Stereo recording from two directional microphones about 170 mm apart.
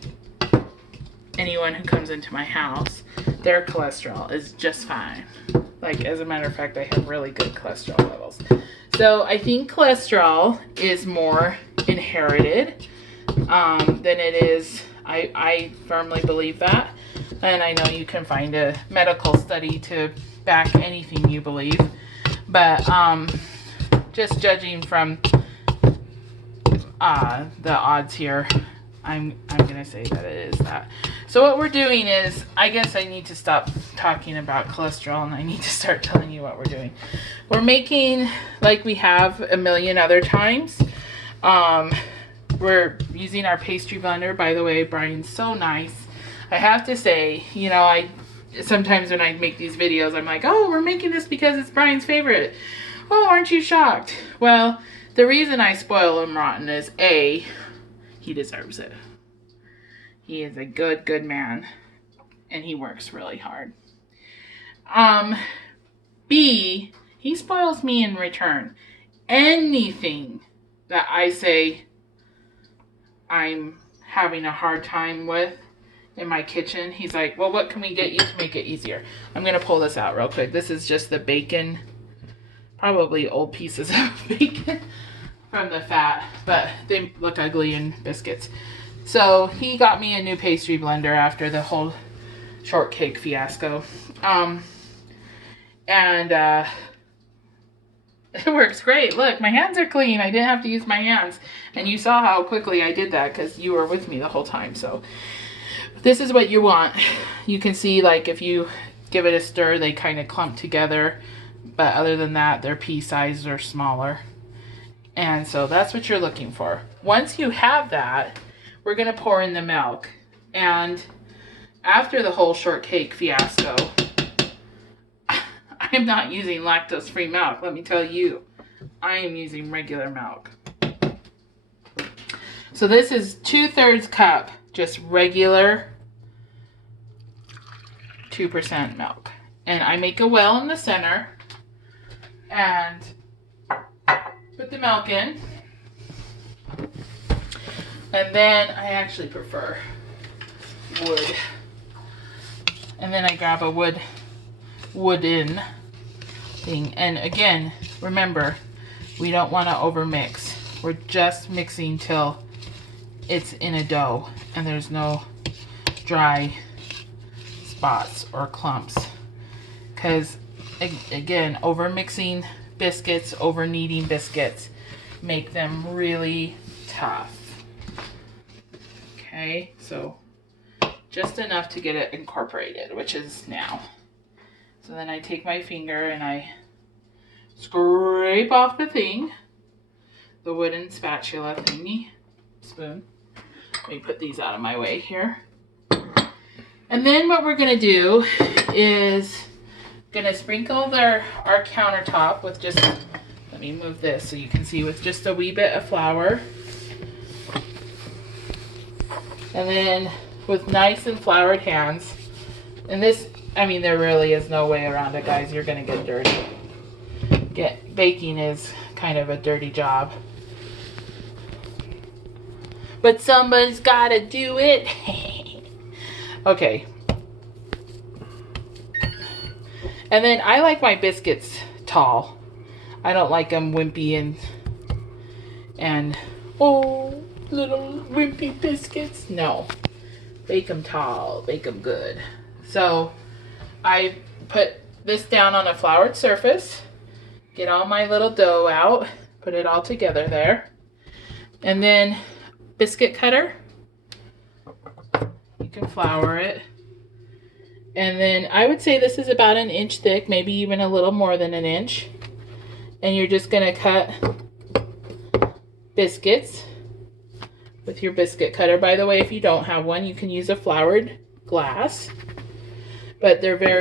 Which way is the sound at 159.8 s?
20° left (ahead or behind).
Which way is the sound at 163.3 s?
20° left (ahead or behind).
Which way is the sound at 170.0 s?
15° left (ahead or behind).